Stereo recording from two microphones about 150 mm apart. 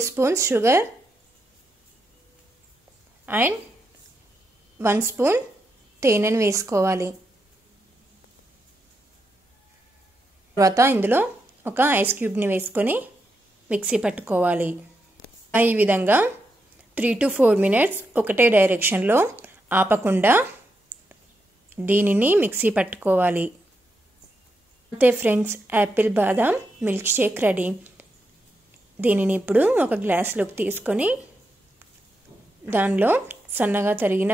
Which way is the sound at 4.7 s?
15° right (ahead or behind).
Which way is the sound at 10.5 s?
25° right (ahead or behind).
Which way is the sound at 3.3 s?
15° right (ahead or behind).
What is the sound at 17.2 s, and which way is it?
A woman's voice, 10° right (ahead or behind).